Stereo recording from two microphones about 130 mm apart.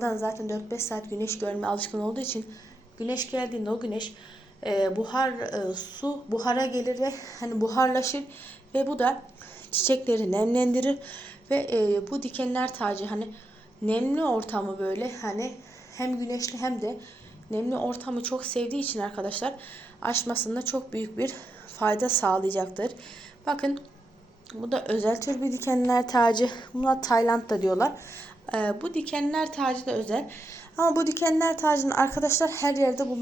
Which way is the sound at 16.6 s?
25° left (ahead or behind).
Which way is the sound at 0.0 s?
20° left (ahead or behind).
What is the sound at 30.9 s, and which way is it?
A woman's voice, 20° left (ahead or behind).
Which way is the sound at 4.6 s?
35° left (ahead or behind).